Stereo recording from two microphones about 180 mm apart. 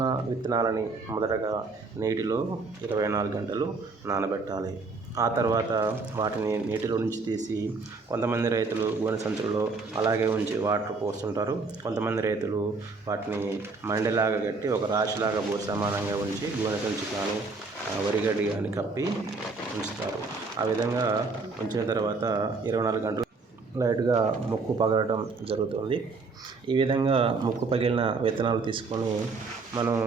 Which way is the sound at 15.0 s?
20° right (ahead or behind).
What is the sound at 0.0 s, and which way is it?
Speech, 20° right (ahead or behind).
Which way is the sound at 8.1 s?
15° right (ahead or behind).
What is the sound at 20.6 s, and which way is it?
Speech, 20° right (ahead or behind).